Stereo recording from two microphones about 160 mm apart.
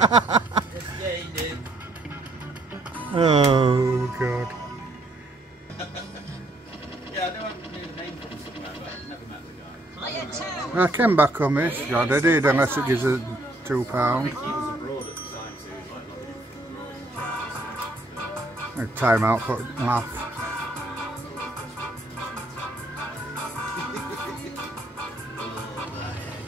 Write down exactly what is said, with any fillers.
Yeah, he did. Oh, God. Yeah, I know I knew the name from somewhere, but never met the guy. I came back on this, I did, unless it gives a two pound. I think he was abroad at the time, so he was like looking from abroad. Time out for laugh.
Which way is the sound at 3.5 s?
35° right (ahead or behind).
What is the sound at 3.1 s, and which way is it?
Speech, 30° right (ahead or behind).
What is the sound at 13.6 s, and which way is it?
Speech, 10° right (ahead or behind).